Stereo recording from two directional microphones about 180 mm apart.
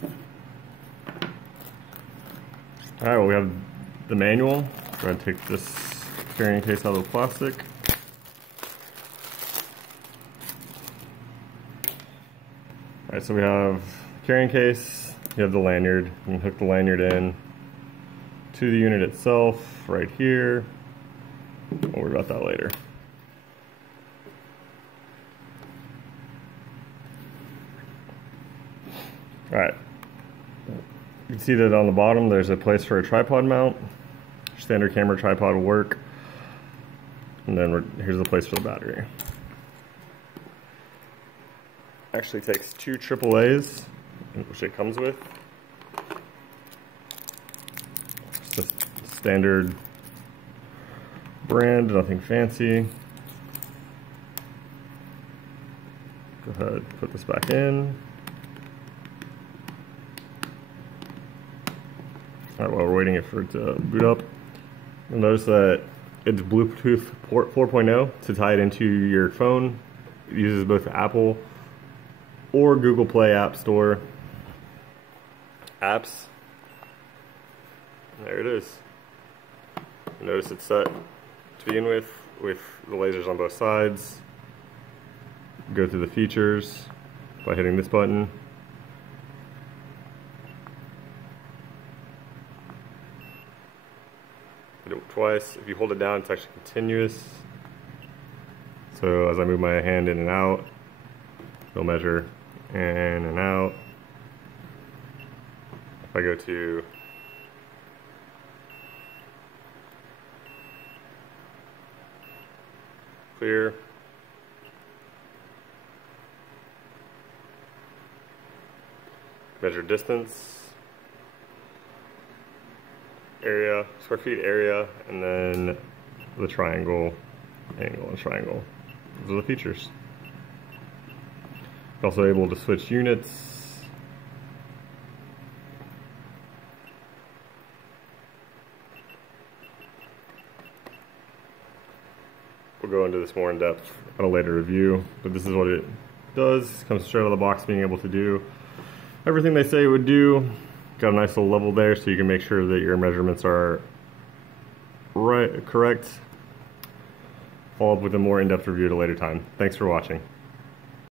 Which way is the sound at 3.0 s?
10° right (ahead or behind).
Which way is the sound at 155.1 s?
Centre (ahead or behind).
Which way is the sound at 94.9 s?
5° right (ahead or behind).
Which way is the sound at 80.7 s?
Centre (ahead or behind).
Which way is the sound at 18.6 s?
Centre (ahead or behind).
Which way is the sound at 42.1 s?
25° left (ahead or behind).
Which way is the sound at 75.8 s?
5° right (ahead or behind).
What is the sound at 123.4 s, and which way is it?
Speech, 5° right (ahead or behind).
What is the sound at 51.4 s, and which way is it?
Speech, 5° right (ahead or behind).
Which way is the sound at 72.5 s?
5° left (ahead or behind).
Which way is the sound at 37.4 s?
5° right (ahead or behind).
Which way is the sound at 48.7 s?
5° right (ahead or behind).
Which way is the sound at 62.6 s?
5° right (ahead or behind).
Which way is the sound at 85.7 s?
5° right (ahead or behind).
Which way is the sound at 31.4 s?
Centre (ahead or behind).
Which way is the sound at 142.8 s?
5° right (ahead or behind).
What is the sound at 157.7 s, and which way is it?
Speech, centre (ahead or behind).